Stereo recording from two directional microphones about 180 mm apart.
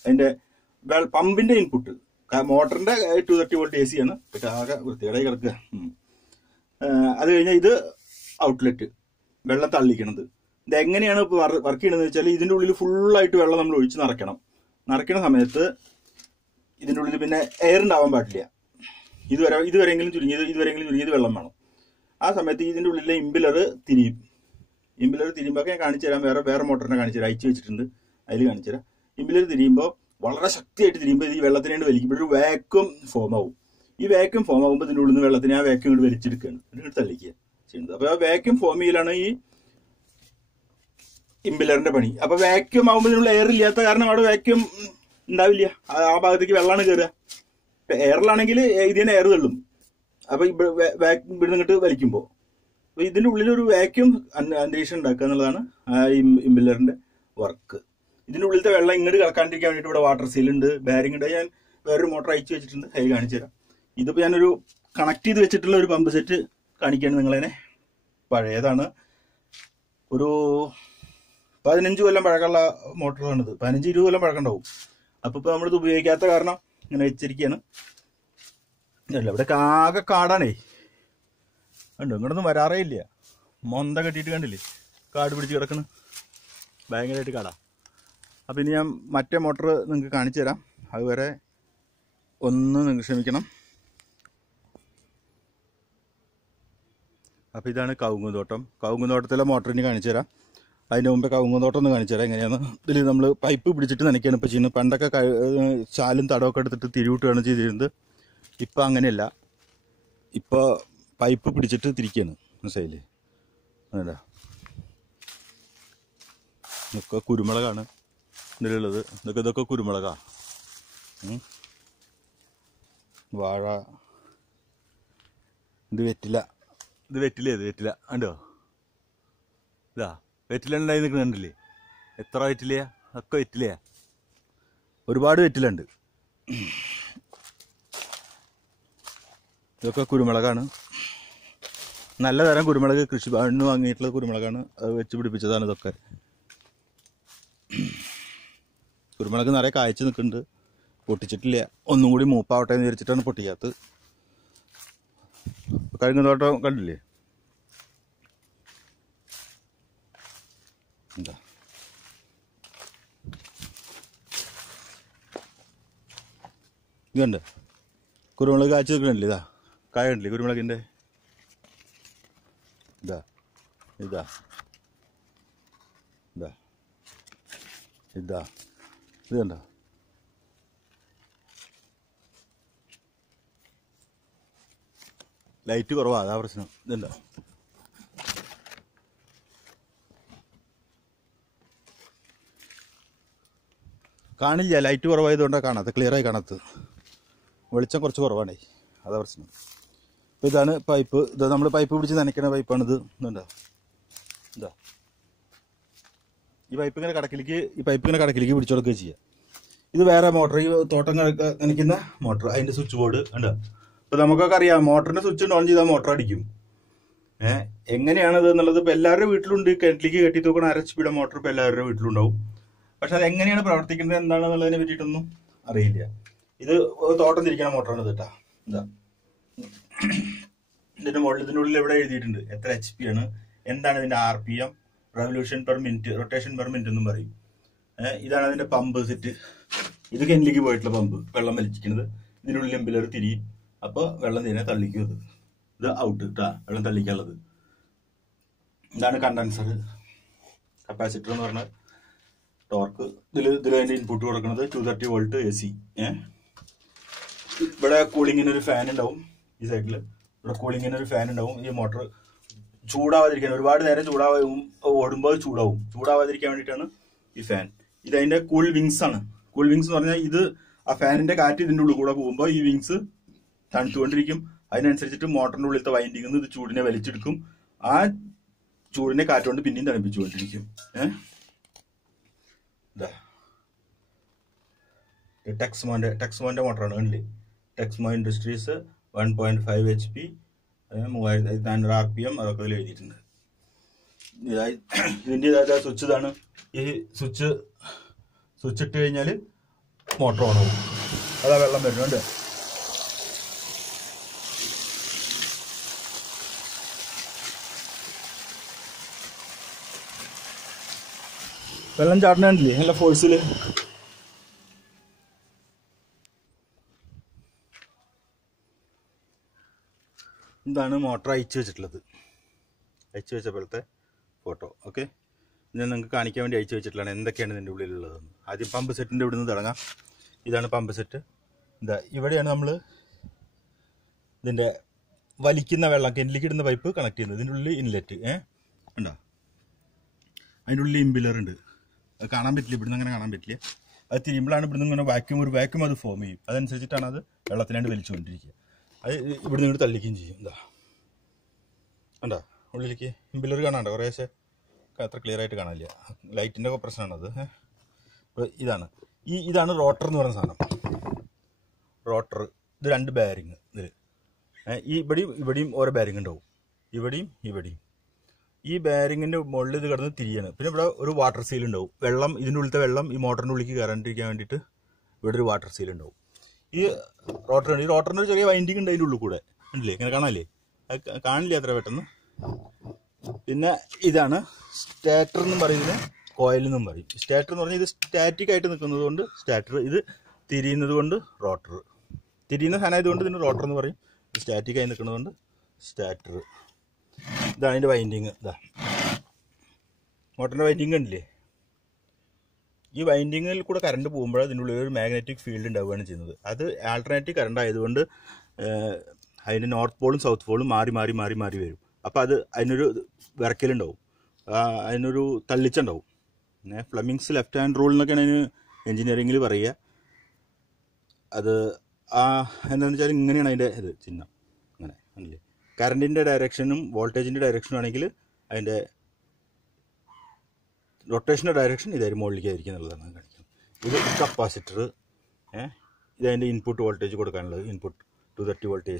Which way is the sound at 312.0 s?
15° right (ahead or behind).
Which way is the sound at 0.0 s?
10° right (ahead or behind).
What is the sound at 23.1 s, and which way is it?
A man's voice, 10° right (ahead or behind).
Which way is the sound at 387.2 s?
20° right (ahead or behind).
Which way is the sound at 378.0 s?
25° right (ahead or behind).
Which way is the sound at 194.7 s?
10° right (ahead or behind).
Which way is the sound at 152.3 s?
15° right (ahead or behind).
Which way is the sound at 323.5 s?
5° right (ahead or behind).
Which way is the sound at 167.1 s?
40° right (ahead or behind).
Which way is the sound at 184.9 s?
10° right (ahead or behind).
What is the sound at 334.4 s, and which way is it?
Speech, 30° right (ahead or behind).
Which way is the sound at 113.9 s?
20° right (ahead or behind).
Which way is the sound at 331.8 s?
15° right (ahead or behind).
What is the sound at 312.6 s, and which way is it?
Speech, 35° right (ahead or behind).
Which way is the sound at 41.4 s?
5° right (ahead or behind).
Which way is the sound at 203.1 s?
5° right (ahead or behind).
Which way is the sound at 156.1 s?
10° right (ahead or behind).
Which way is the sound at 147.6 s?
40° right (ahead or behind).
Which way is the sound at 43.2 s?
20° right (ahead or behind).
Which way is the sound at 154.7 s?
10° right (ahead or behind).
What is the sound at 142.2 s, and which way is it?
Speech, 10° right (ahead or behind).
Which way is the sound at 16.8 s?
10° right (ahead or behind).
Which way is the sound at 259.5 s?
10° left (ahead or behind).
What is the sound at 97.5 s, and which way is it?
Speech, 10° right (ahead or behind).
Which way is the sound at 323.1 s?
5° right (ahead or behind).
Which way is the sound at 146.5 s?
15° right (ahead or behind).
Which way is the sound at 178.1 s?
15° right (ahead or behind).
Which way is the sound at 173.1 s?
25° right (ahead or behind).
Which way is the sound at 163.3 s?
5° right (ahead or behind).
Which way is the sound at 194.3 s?
30° right (ahead or behind).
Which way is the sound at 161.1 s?
20° right (ahead or behind).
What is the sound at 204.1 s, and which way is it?
Crumpling, 25° right (ahead or behind).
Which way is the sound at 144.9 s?
5° right (ahead or behind).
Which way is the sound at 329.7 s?
5° right (ahead or behind).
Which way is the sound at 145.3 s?
25° right (ahead or behind).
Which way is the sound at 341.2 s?
45° right (ahead or behind).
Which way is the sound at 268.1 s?
10° right (ahead or behind).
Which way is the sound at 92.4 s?
15° right (ahead or behind).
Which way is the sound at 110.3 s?
40° right (ahead or behind).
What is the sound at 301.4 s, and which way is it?
Water, 10° right (ahead or behind).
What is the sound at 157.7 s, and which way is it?
Biting, 15° right (ahead or behind).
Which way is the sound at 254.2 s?
15° right (ahead or behind).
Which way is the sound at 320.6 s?
5° right (ahead or behind).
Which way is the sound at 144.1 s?
45° right (ahead or behind).